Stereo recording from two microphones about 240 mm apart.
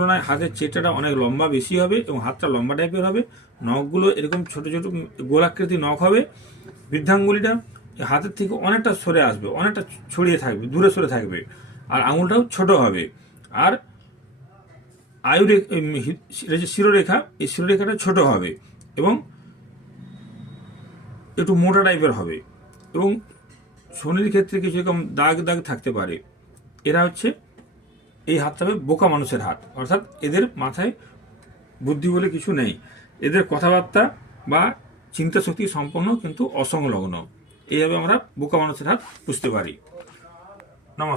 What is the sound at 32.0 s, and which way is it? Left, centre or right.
A man's voice, left.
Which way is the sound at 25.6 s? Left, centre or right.
Left.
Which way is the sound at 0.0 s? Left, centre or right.
Left.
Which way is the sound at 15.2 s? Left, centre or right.
Left.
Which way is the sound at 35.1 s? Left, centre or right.
Left.